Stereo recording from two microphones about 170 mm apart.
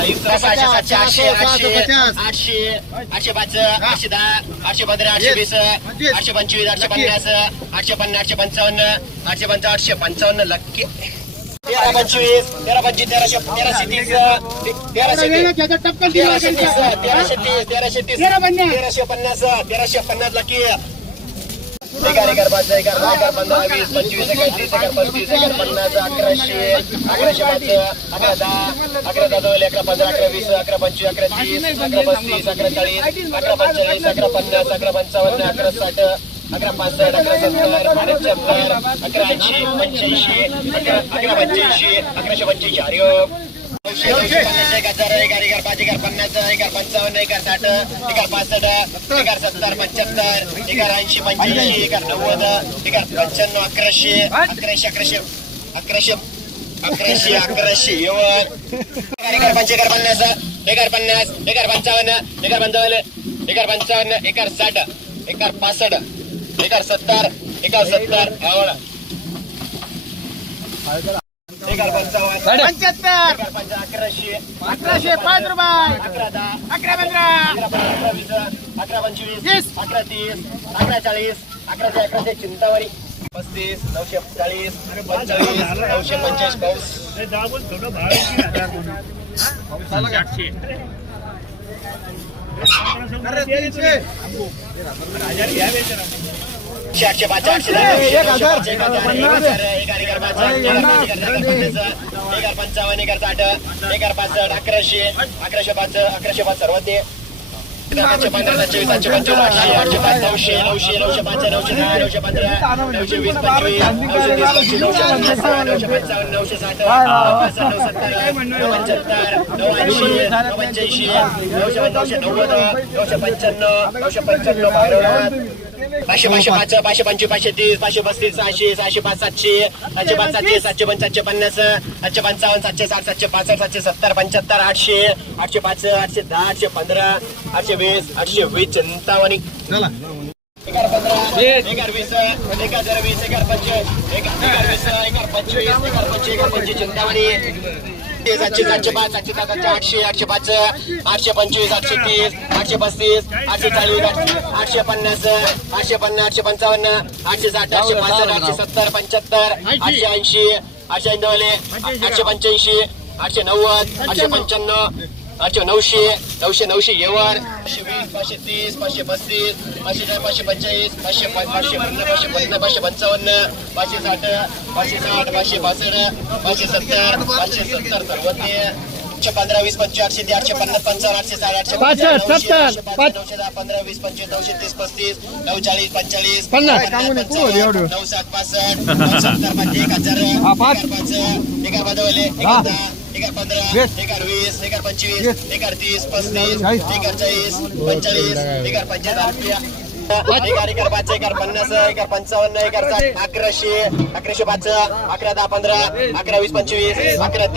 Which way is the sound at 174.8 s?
40° right (ahead or behind).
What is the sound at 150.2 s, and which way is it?
A man's voice, 25° right (ahead or behind).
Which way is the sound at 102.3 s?
45° right (ahead or behind).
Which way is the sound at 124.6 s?
70° right (ahead or behind).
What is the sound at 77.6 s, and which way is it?
Speech, 45° right (ahead or behind).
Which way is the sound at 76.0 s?
55° right (ahead or behind).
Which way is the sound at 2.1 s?
55° right (ahead or behind).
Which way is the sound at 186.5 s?
70° right (ahead or behind).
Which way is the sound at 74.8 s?
30° right (ahead or behind).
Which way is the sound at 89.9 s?
90° right.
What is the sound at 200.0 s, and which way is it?
Speech, 50° right (ahead or behind).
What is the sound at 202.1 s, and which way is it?
Speech, 25° right (ahead or behind).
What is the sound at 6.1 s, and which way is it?
Speech, 50° right (ahead or behind).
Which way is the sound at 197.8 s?
40° right (ahead or behind).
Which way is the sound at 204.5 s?
50° right (ahead or behind).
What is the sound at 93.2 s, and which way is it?
A man's voice, 85° right.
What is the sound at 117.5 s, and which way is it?
Speech, 50° right (ahead or behind).